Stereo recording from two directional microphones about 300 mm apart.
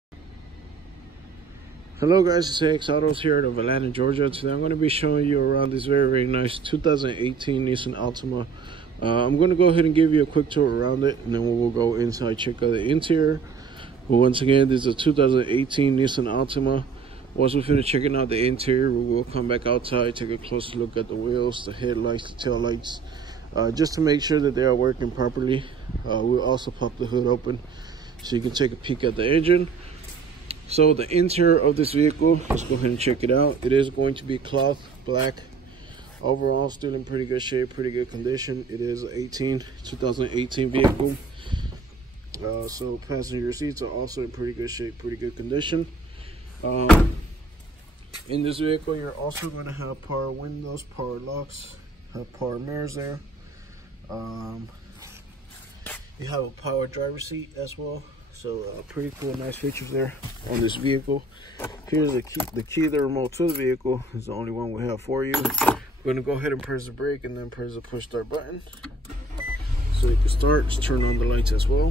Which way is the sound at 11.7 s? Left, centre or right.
Centre.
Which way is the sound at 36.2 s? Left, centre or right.
Left.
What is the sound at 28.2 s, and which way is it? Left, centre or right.
Speech, centre.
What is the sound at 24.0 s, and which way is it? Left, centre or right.
Speech, centre.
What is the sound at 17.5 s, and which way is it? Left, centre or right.
Speech, centre.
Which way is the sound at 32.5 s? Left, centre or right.
Right.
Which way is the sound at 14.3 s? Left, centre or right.
Centre.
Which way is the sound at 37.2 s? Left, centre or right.
Centre.